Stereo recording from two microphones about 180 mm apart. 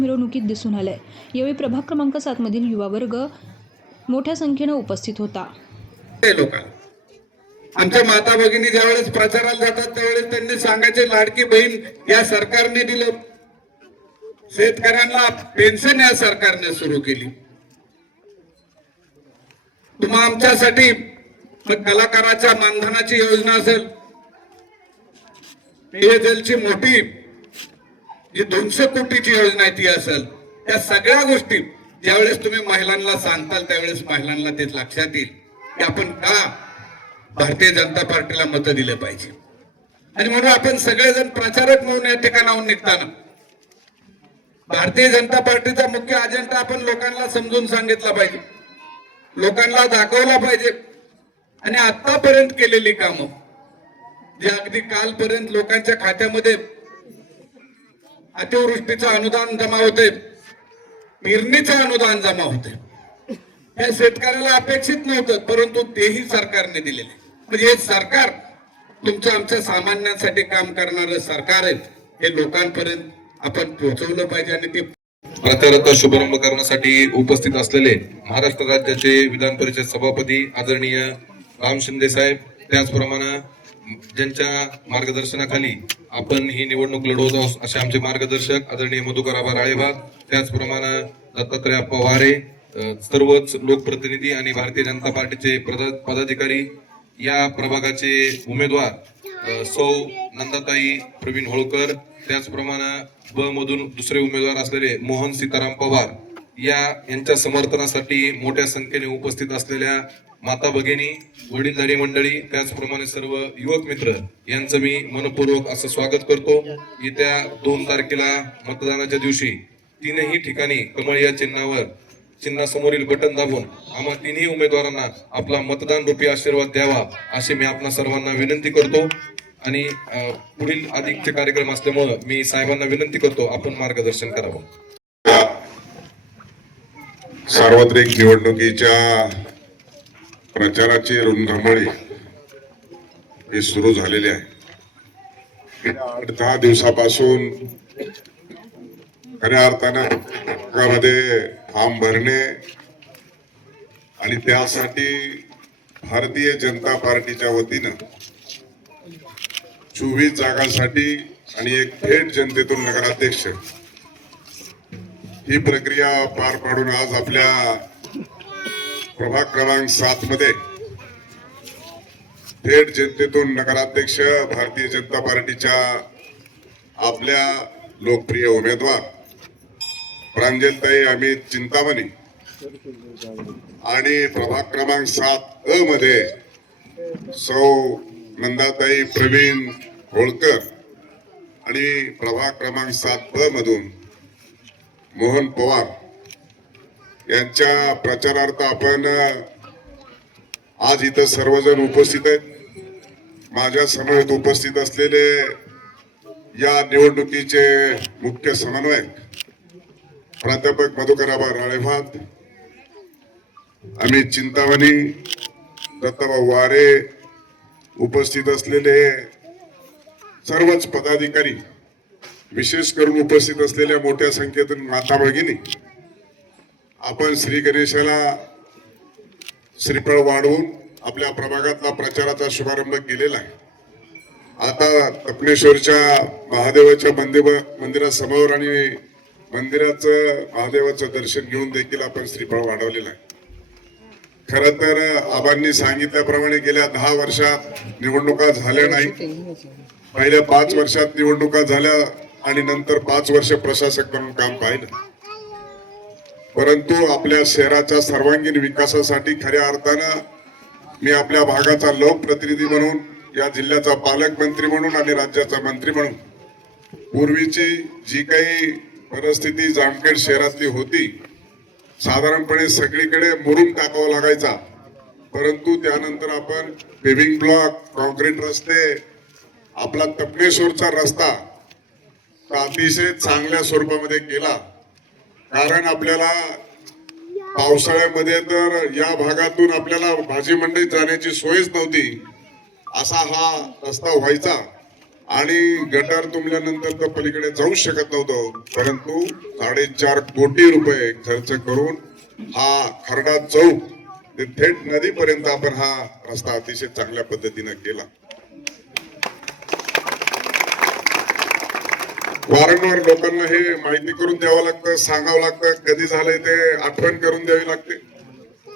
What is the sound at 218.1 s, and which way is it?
A man's voice, 90° left.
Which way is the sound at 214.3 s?
90° left.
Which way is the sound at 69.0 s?
90° left.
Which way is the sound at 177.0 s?
90° left.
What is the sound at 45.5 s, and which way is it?
A man's voice, 90° left.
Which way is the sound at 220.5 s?
90° left.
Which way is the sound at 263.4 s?
90° left.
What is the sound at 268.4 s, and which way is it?
A man's voice, 85° left.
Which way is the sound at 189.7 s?
65° left (ahead or behind).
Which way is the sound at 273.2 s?
90° left.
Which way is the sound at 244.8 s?
90° left.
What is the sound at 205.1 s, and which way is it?
A man's voice, 90° left.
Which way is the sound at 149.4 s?
90° left.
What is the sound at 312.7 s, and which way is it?
A man's voice, 90° left.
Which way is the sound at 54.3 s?
90° left.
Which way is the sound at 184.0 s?
80° left.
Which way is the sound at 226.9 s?
85° left.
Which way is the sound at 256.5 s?
85° left.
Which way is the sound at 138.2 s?
90° left.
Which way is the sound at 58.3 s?
90° left.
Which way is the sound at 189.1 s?
55° left (ahead or behind).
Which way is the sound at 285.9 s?
90° left.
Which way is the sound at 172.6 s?
90° left.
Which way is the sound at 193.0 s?
90° left.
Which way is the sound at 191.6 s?
85° left.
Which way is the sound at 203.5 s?
90° left.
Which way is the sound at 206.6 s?
90° left.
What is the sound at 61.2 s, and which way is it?
A man's voice, 90° left.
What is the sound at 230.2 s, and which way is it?
A man's voice, 90° left.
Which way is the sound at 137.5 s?
85° left.